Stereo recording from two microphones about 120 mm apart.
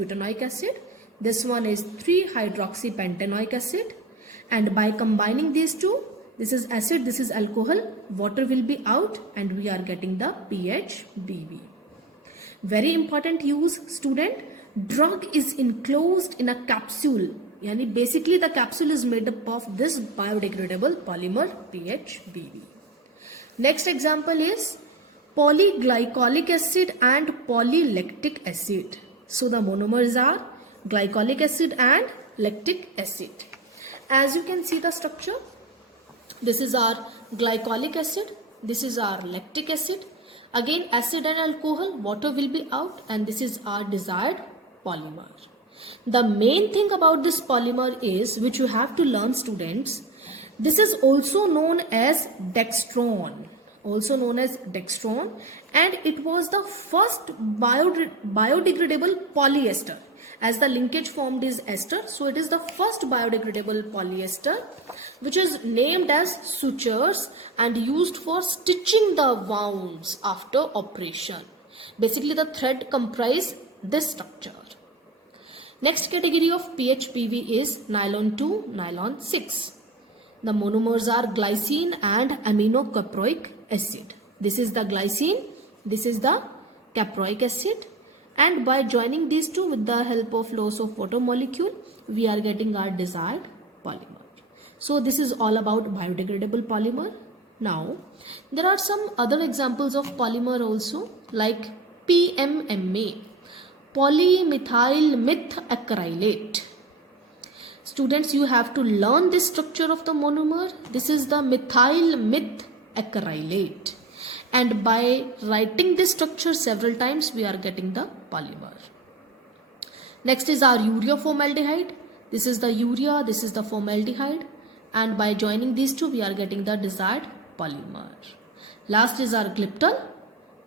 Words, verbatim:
butanoic acid. This one is three hydroxy pentanoic acid. And by combining these two, this is acid, this is alcohol, water will be out and we are getting the pH D B. Very important use, student. Drug is enclosed in a capsule. Yani basically the capsule is made up of this biodegradable polymer pH D B. Next example is polyglycolic acid and polylactic acid. So the monomers are glycolic acid and lactic acid. As you can see the structure, this is our glycolic acid, this is our lactic acid. Again acid and alcohol, water will be out, and this is our desired polymer. The main thing about this polymer is, which you have to learn, students, this is also known as dextron, also known as dextron, and it was the first biodegradable polyester. As the linkage formed is ester, so it is the first biodegradable polyester, which is named as sutures and used for stitching the wounds after operation. Basically the thread comprise this structure. Next category of P H P V is nylon two, nylon six. The monomers are glycine and aminocaproic acid. This is the glycine, this is the caproic acid. And by joining these two with the help of loss of water molecule, we are getting our desired polymer. So this is all about biodegradable polymer. Now, there are some other examples of polymer also, like P M M A, polymethyl methacrylate. Students, you have to learn this structure of the monomer. This is the methyl methacrylate. And by writing this structure several times, we are getting the polymer. Next is our urea formaldehyde. This is the urea, this is the formaldehyde. And by joining these two, we are getting the desired polymer. Last is our glyptal.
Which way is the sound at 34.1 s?
75° right (ahead or behind).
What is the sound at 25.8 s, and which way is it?
A woman's voice, 90° right.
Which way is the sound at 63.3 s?
90° right.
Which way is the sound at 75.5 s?
50° right (ahead or behind).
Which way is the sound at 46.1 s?
55° right (ahead or behind).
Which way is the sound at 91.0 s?
75° right (ahead or behind).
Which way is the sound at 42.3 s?
40° right (ahead or behind).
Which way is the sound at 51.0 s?
60° right (ahead or behind).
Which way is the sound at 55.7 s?
85° right.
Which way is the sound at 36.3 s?
55° right (ahead or behind).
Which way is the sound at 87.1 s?
65° right (ahead or behind).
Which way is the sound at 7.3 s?
90° right.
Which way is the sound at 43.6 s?
40° right (ahead or behind).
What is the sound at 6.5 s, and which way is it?
A woman's voice, 70° right (ahead or behind).